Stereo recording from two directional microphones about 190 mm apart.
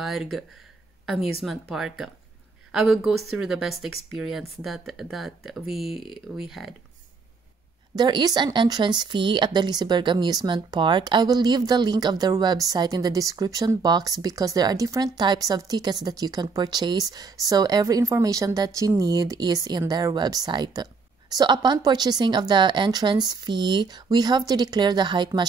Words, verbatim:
amusement park. I will go through the best experience that that we we had. There is an entrance fee at the Liseberg Amusement Park. I will leave the link of their website in the description box because there are different types of tickets that you can purchase. So every information that you need is in their website. So upon purchasing of the entrance fee, we have to declare the height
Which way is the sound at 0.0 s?
Centre (ahead or behind).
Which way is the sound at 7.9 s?
20° right (ahead or behind).